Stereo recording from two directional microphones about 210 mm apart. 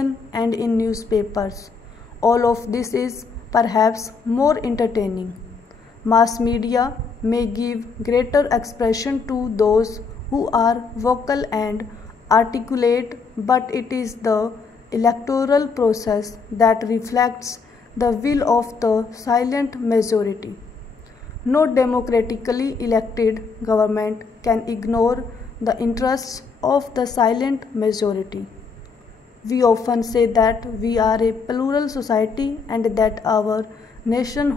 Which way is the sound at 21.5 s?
15° left (ahead or behind).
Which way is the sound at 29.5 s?
15° left (ahead or behind).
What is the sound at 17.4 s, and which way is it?
A woman's voice, 15° left (ahead or behind).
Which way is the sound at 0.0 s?
20° left (ahead or behind).